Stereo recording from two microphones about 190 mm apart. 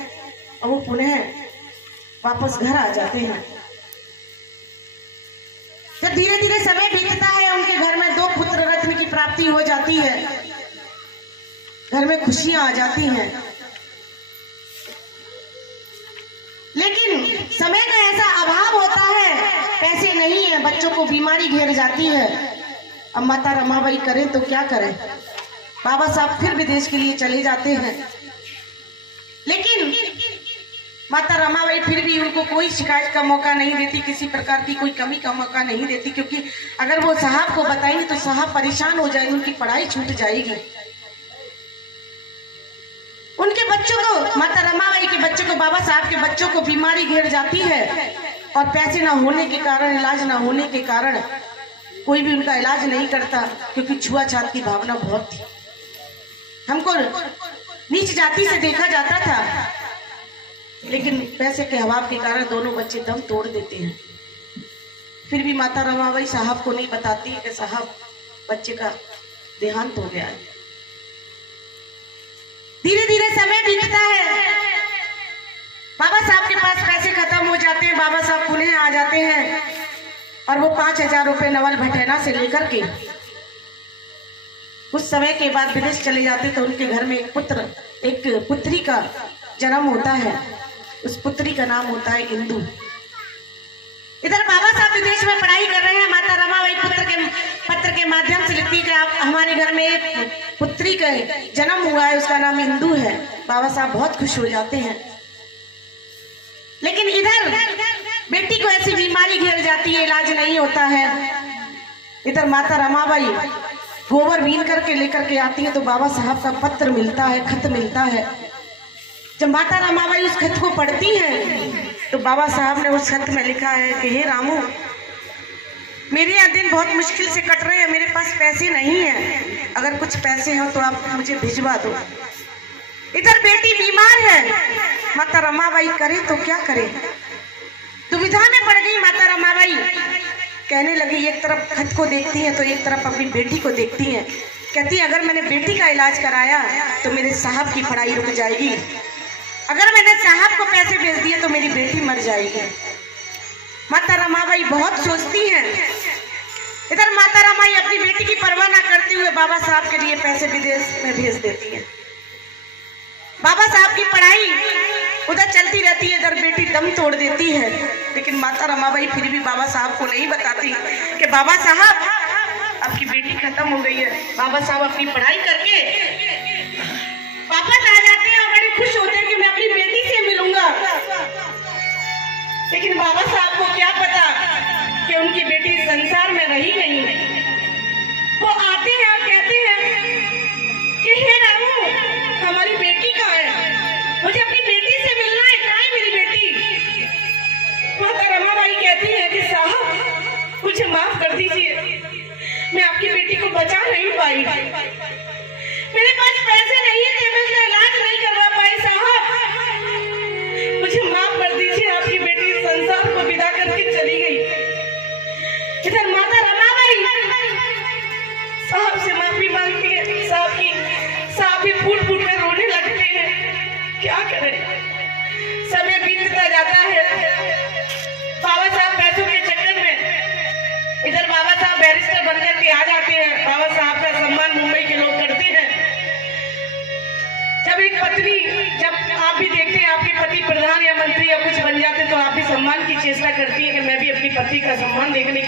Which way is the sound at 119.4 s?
25° left (ahead or behind).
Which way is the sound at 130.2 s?
20° left (ahead or behind).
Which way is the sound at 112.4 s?
25° left (ahead or behind).